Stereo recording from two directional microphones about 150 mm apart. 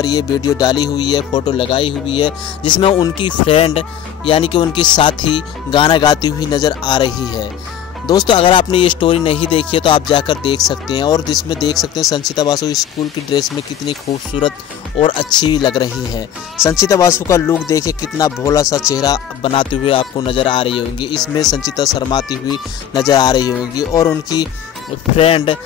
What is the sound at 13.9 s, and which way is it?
Speech, 35° left (ahead or behind).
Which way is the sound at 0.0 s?
25° left (ahead or behind).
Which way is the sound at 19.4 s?
35° left (ahead or behind).